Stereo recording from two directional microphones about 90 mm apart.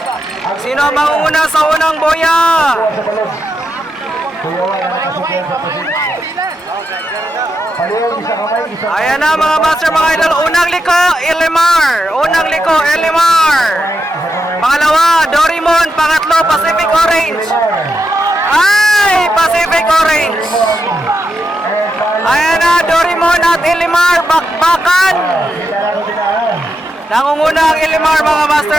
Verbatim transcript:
Sino ang mangunguna sa unang boya? Ayan na mga master, mga idol. Unang liko, Ilimar. Unang liko, Ilimar. Pangalawa, Dorimon. Pangatlo, Pacific Orange. Ay, Pacific Orange. Ayan na, Dorimon at Ilimar. Bakbakan. Nangunguna ang Ilimar mga master.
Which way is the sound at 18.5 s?
5° left (ahead or behind).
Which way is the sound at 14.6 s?
5° left (ahead or behind).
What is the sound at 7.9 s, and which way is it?
Speech, 35° left (ahead or behind).